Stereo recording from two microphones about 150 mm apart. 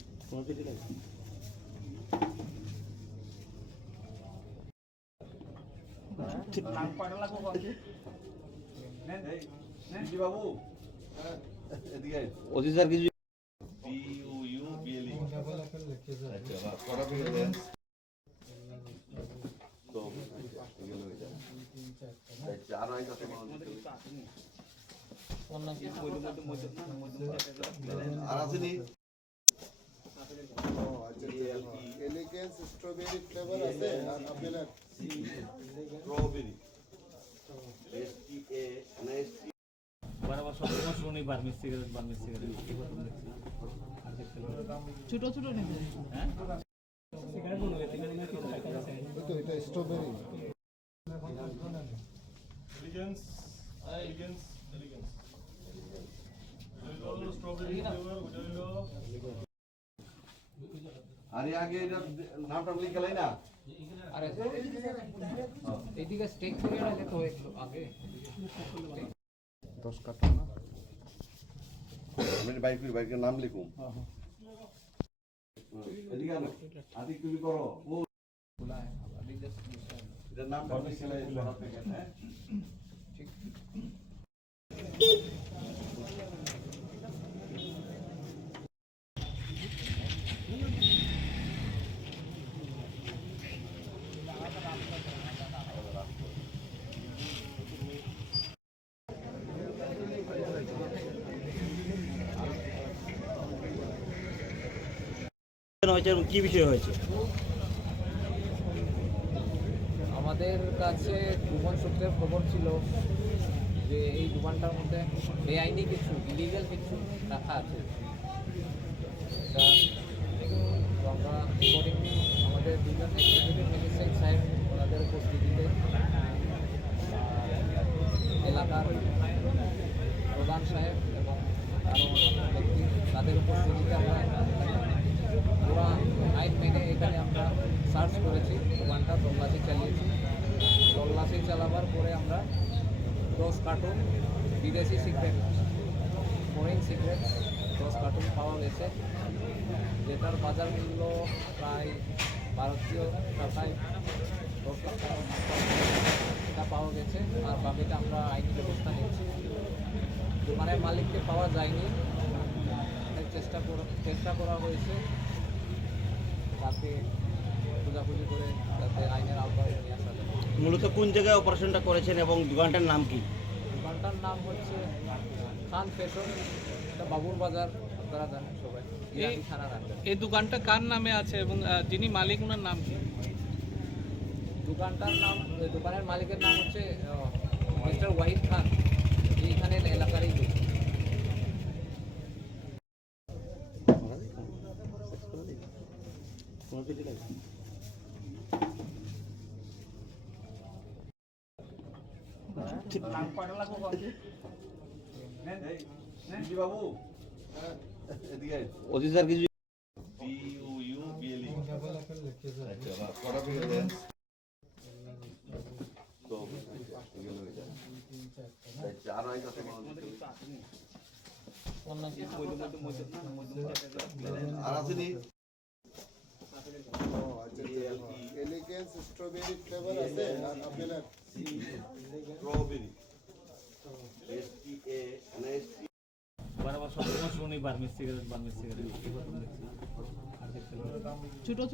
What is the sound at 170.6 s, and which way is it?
Speech, 45° left (ahead or behind).